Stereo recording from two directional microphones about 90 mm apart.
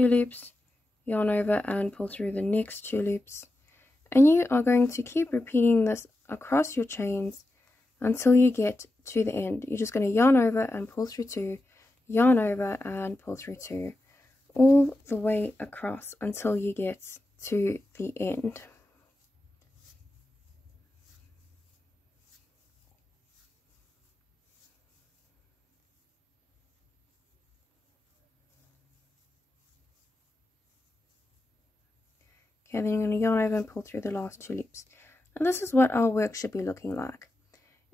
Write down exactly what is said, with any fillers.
two loops, yarn over and pull through the next two loops, and you are going to keep repeating this across your chains until you get to the end. You're just going to yarn over and pull through two, yarn over and pull through two, all the way across until you get to the end. Okay, then you're going to yarn over and pull through the last two loops. And this is what our work should be looking like.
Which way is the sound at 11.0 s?
40° left (ahead or behind).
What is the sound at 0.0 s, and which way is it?
Speech, 15° left (ahead or behind).